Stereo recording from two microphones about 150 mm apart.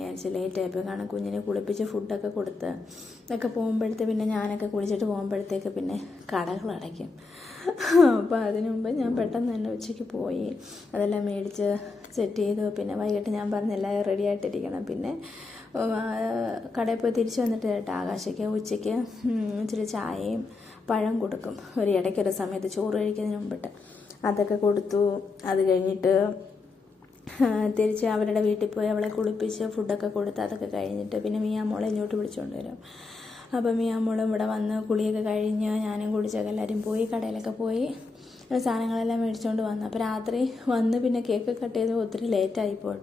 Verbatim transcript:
വിചാരിച്ചു ലേറ്റായിപ്പോയി. കാരണം കുഞ്ഞിനെ കുളിപ്പിച്ച് ഫുഡൊക്കെ കൊടുത്ത് ഇതൊക്കെ പോകുമ്പോഴത്തെ പിന്നെ ഞാനൊക്കെ കുളിച്ചിട്ട് പോകുമ്പോഴത്തേക്ക് പിന്നെ കടകൾ അടയ്ക്കും. അപ്പോൾ അതിനു മുമ്പ് ഞാൻ പെട്ടെന്ന് തന്നെ ഉച്ചയ്ക്ക് പോയി അതെല്ലാം മേടിച്ച് സെറ്റ് ചെയ്തു. പിന്നെ വൈകിട്ട് ഞാൻ പറഞ്ഞ് എല്ലാവരും റെഡി ആയിട്ടിരിക്കണം. പിന്നെ കടയിൽ പോയി തിരിച്ചു വന്നിട്ട് കേട്ടോ ആകാശയ്ക്ക് ഉച്ചയ്ക്ക് ഇച്ചിരി ചായയും പഴം കൊടുക്കും ഒരു ഇടയ്ക്കൊരു സമയത്ത് ചോറ് കഴിക്കുന്നതിന് മുമ്പിട്ട്. അതൊക്കെ കൊടുത്തു. അത് കഴിഞ്ഞിട്ട് തിരിച്ച് അവരുടെ വീട്ടിൽ പോയി അവളെ കുളിപ്പിച്ച് ഫുഡൊക്കെ കൊടുത്ത് അതൊക്കെ കഴിഞ്ഞിട്ട് പിന്നെ മിയാമോളെ ഇങ്ങോട്ട് വിളിച്ചുകൊണ്ട് വരും. അപ്പോൾ മിയാമോളും ഇവിടെ വന്ന് കുളിയൊക്കെ കഴിഞ്ഞ് ഞാനും കുളിച്ചൊക്കെ എല്ലാവരും പോയി കടയിലൊക്കെ പോയി സാധനങ്ങളെല്ലാം മേടിച്ചുകൊണ്ട് വന്നു. അപ്പോൾ രാത്രി വന്ന് പിന്നെ കേക്ക് കട്ട് ചെയ്ത് ഒത്തിരി ലേറ്റായി പോയി.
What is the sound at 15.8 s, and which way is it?
A woman's voice, 5° right (ahead or behind).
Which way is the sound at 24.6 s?
25° left (ahead or behind).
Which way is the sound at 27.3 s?
Centre (ahead or behind).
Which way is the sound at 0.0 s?
Centre (ahead or behind).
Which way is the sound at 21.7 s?
5° left (ahead or behind).